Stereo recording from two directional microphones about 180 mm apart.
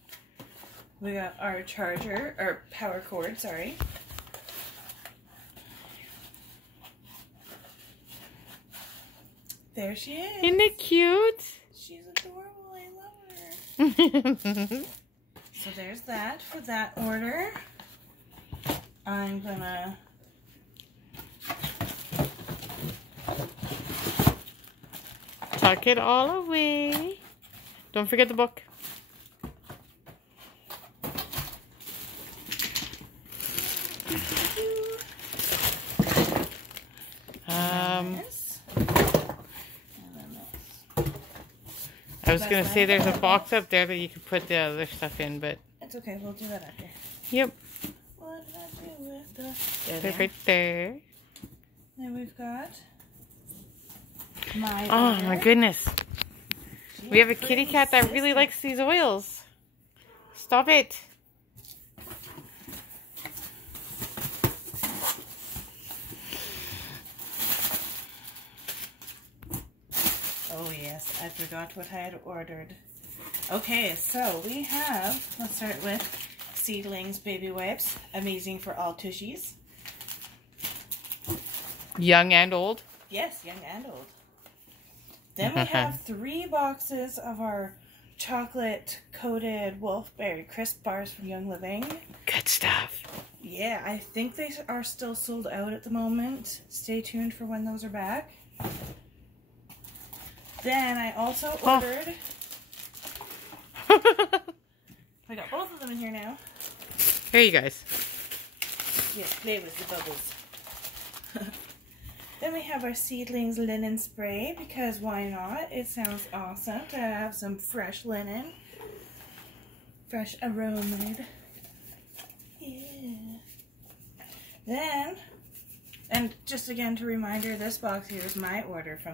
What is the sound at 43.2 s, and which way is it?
Speech, centre (ahead or behind).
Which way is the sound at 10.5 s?
5° left (ahead or behind).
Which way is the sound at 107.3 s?
25° left (ahead or behind).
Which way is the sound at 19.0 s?
10° right (ahead or behind).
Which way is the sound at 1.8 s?
5° left (ahead or behind).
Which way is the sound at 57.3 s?
10° left (ahead or behind).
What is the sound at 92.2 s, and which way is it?
Whispering, centre (ahead or behind).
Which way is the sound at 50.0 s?
10° left (ahead or behind).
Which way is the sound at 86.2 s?
15° right (ahead or behind).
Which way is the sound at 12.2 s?
10° left (ahead or behind).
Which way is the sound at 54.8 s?
10° left (ahead or behind).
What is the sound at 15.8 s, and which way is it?
Speech, 15° right (ahead or behind).